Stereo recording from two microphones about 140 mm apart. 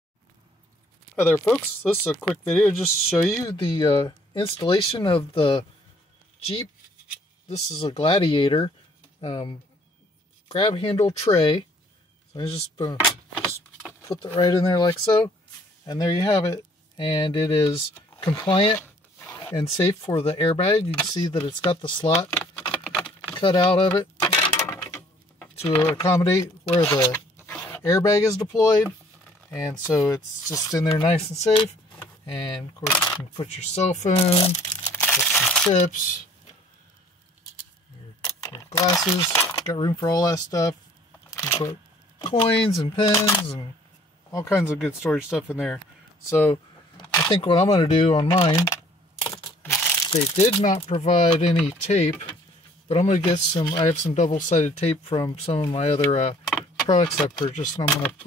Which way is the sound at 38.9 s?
20° left (ahead or behind).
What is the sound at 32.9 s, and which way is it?
Speech, 15° left (ahead or behind).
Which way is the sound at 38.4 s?
25° left (ahead or behind).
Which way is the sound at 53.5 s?
30° left (ahead or behind).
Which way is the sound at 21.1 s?
30° left (ahead or behind).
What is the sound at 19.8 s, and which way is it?
Speech, 40° left (ahead or behind).